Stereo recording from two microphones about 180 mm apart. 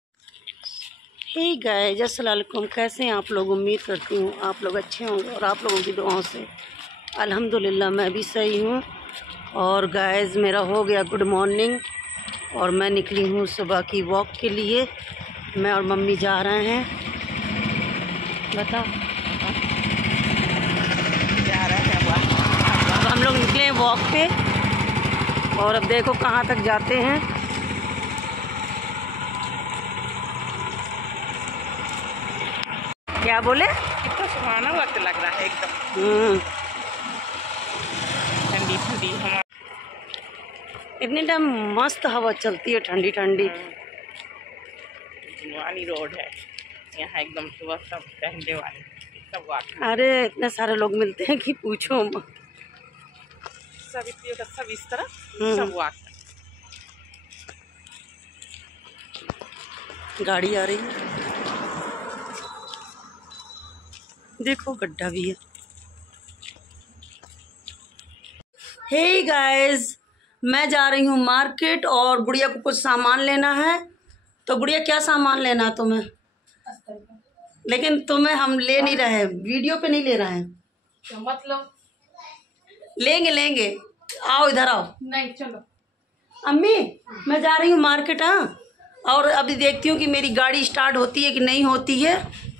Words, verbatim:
Hey guys, अस्सलाम वालेकुम। कैसे हैं आप लोग? उम्मीद करती हूँ आप लोग अच्छे होंगे और आप लोगों की दुआओं से अल्हम्दुलिल्लाह मैं भी सही हूँ। और गाइस, मेरा हो गया गुड मॉर्निंग और मैं निकली हूँ सुबह की वॉक के लिए। मैं और मम्मी जा रहे हैं। बता जा रहे हैं अब हम लोग निकले हैं वॉक पे और अब देखो कहाँ तक जाते हैं। क्या बोले? कितना सुहाना वक्त लग रहा है, एकदम ठंडी ठंडी हवा। इतनी टाइम मस्त हवा चलती है, ठंडी ठंडी। जिनवानी रोड है यहाँ, एकदम सुबह सब टहलने वाले सब वाक। अरे इतने सारे लोग मिलते हैं कि पूछो मत। सब इतने सब इस तरह सब वाक। गाड़ी आ रही है, देखो गड्ढा भी है। हे गाइस, मैं जा रही हूँ मार्केट और गुड़िया को कुछ सामान लेना है। तो गुड़िया क्या सामान लेना है तुम्हें? लेकिन तुम्हें हम ले नहीं रहे, वीडियो पे नहीं ले रहे हैं। तो मतलब लेंगे लेंगे, आओ इधर आओ। नहीं चलो अम्मी, मैं जा रही हूँ मार्केट। हाँ, और अभी देखती हूँ कि मेरी गाड़ी स्टार्ट होती है कि नहीं होती है।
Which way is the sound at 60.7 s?
50° left (ahead or behind).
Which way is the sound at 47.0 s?
30° right (ahead or behind).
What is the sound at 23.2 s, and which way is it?
Vehicle, 5° left (ahead or behind).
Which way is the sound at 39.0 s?
30° right (ahead or behind).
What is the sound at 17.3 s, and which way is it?
Vehicle, 40° left (ahead or behind).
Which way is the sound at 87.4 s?
5° right (ahead or behind).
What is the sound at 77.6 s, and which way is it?
Speech, centre (ahead or behind).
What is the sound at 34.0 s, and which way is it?
Vehicle, 35° right (ahead or behind).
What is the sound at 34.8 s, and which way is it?
Speech, 35° right (ahead or behind).